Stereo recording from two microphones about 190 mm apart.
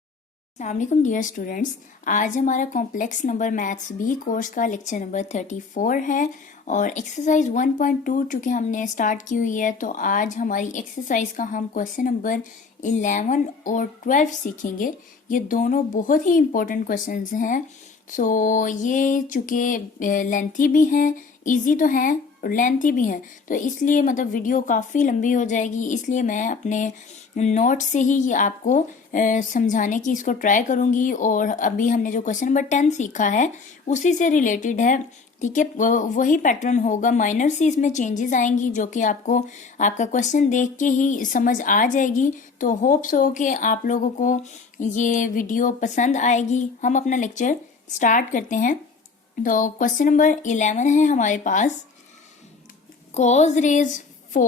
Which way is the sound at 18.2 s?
45° left (ahead or behind).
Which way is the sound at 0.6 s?
40° left (ahead or behind).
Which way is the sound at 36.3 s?
40° left (ahead or behind).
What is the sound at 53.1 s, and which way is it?
A woman's voice, 35° left (ahead or behind).